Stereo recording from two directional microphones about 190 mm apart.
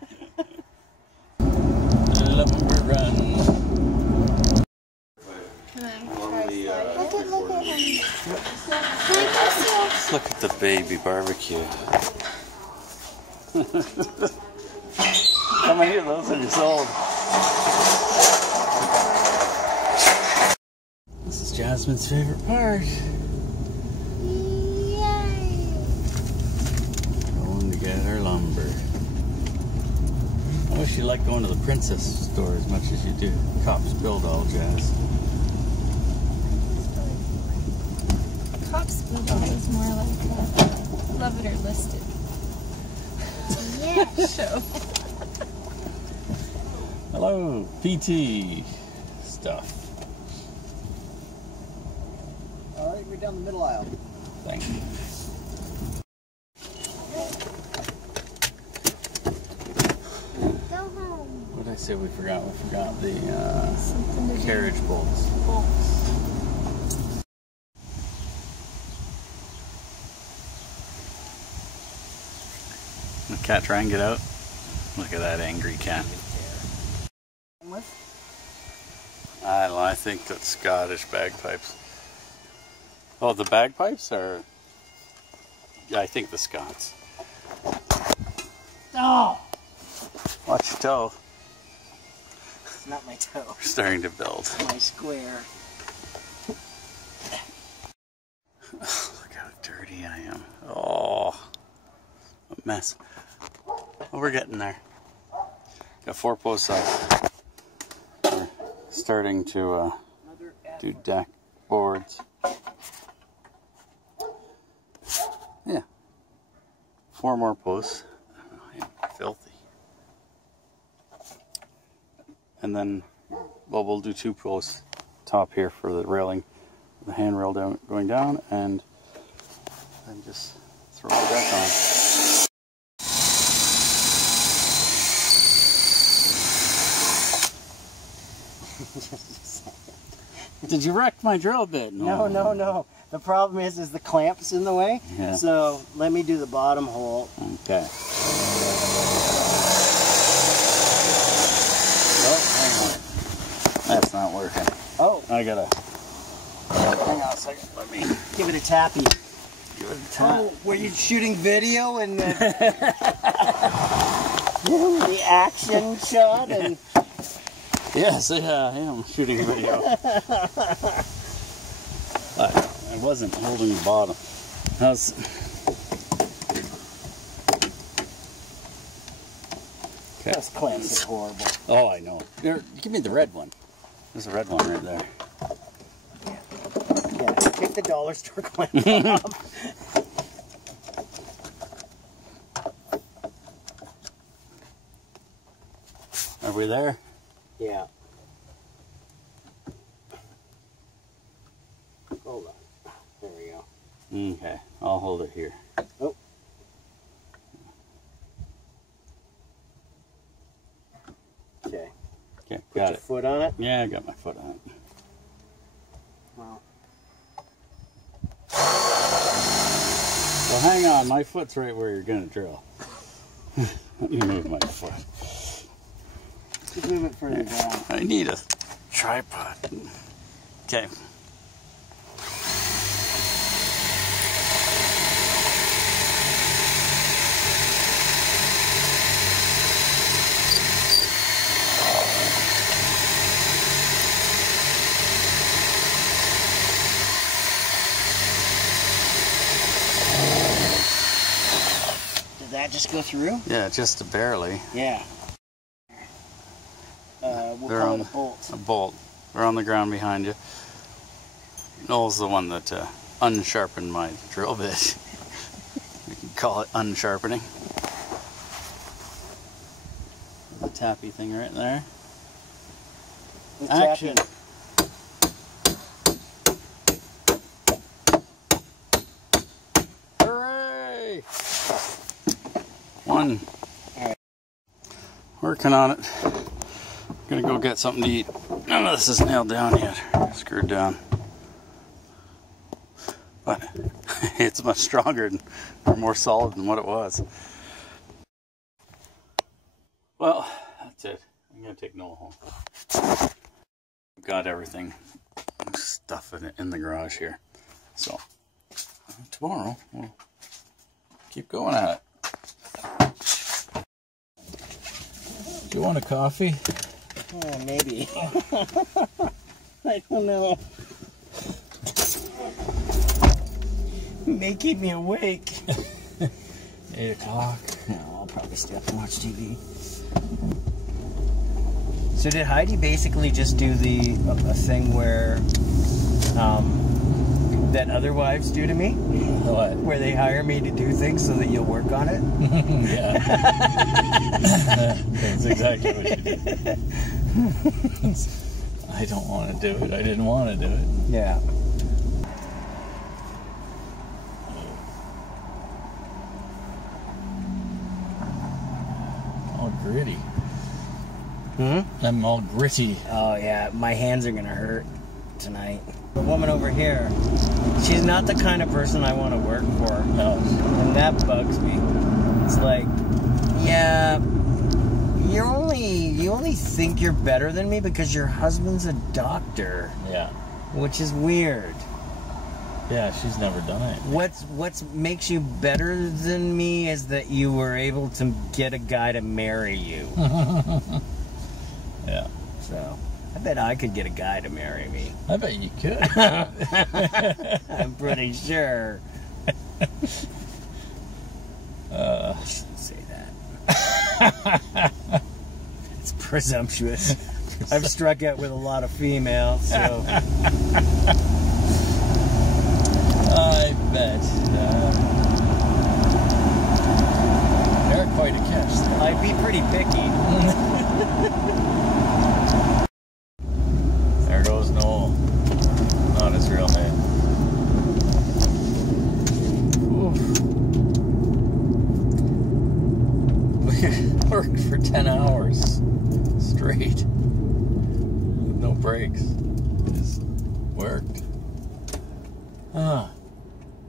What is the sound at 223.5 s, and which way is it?
Speech, 35° right (ahead or behind).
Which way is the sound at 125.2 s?
15° right (ahead or behind).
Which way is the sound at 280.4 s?
35° left (ahead or behind).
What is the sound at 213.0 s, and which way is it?
Speech, centre (ahead or behind).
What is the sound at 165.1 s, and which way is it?
Speech, 20° right (ahead or behind).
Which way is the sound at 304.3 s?
Centre (ahead or behind).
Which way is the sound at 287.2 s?
5° right (ahead or behind).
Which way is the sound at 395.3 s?
20° right (ahead or behind).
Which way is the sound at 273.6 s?
35° left (ahead or behind).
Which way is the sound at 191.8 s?
20° left (ahead or behind).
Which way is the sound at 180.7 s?
Centre (ahead or behind).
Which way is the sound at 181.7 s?
55° right (ahead or behind).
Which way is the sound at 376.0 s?
20° left (ahead or behind).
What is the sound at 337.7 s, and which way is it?
Speech, 15° left (ahead or behind).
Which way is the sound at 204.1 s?
30° right (ahead or behind).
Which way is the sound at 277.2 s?
Centre (ahead or behind).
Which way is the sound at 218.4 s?
Centre (ahead or behind).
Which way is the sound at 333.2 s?
20° left (ahead or behind).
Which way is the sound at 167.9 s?
20° right (ahead or behind).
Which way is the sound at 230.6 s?
15° left (ahead or behind).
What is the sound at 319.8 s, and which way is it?
Speech, 50° left (ahead or behind).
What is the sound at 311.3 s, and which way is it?
Speech, 10° right (ahead or behind).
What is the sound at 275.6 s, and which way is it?
Hammer, centre (ahead or behind).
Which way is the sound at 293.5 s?
Centre (ahead or behind).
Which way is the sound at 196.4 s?
25° right (ahead or behind).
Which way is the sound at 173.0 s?
45° right (ahead or behind).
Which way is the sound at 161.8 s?
20° right (ahead or behind).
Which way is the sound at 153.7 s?
Centre (ahead or behind).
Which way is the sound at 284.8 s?
15° right (ahead or behind).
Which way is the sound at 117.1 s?
5° right (ahead or behind).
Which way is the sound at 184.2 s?
5° right (ahead or behind).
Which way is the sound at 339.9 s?
10° left (ahead or behind).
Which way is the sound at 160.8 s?
45° right (ahead or behind).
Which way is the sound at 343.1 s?
15° left (ahead or behind).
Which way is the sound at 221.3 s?
35° right (ahead or behind).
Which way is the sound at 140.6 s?
30° left (ahead or behind).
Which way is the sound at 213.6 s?
40° right (ahead or behind).